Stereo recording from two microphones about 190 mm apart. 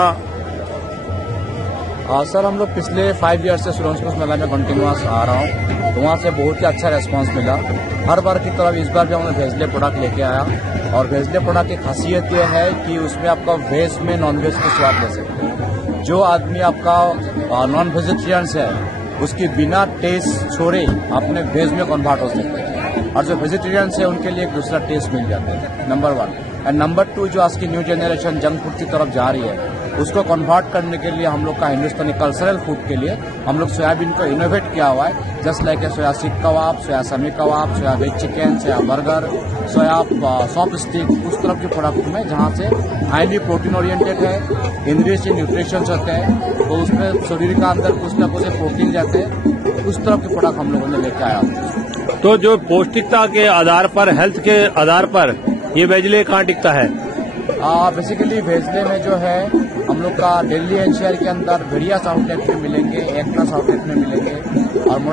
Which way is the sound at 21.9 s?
Centre (ahead or behind).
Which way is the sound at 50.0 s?
Centre (ahead or behind).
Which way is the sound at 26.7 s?
Centre (ahead or behind).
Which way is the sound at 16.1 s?
Centre (ahead or behind).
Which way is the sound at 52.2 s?
30° right (ahead or behind).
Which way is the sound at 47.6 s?
Centre (ahead or behind).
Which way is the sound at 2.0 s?
Centre (ahead or behind).